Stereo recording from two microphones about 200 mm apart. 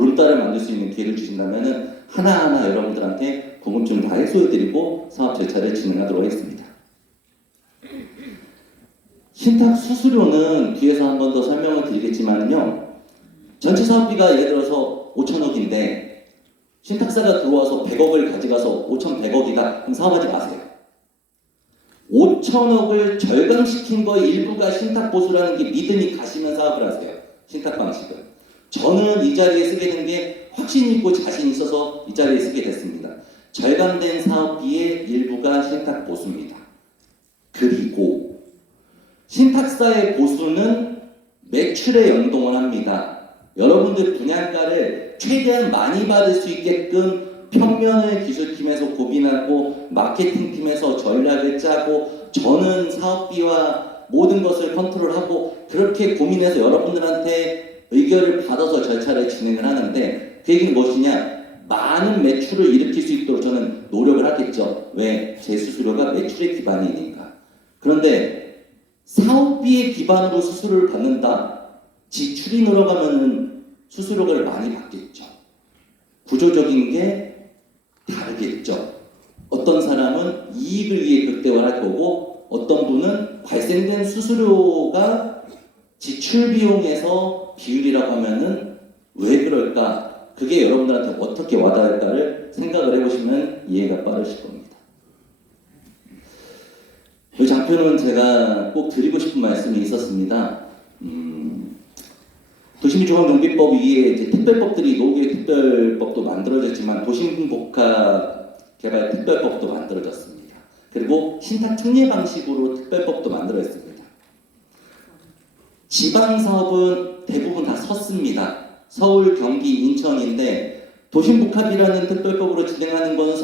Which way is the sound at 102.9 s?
35° right (ahead or behind).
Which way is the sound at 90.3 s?
35° right (ahead or behind).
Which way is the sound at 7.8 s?
60° right (ahead or behind).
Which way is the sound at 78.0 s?
35° right (ahead or behind).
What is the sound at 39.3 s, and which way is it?
Speech, 35° right (ahead or behind).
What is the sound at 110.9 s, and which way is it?
A man's voice, 35° right (ahead or behind).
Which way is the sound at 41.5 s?
35° right (ahead or behind).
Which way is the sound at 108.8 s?
35° right (ahead or behind).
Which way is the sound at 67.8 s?
35° right (ahead or behind).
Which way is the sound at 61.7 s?
35° right (ahead or behind).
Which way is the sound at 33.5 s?
35° right (ahead or behind).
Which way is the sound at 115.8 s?
35° right (ahead or behind).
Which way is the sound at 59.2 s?
35° right (ahead or behind).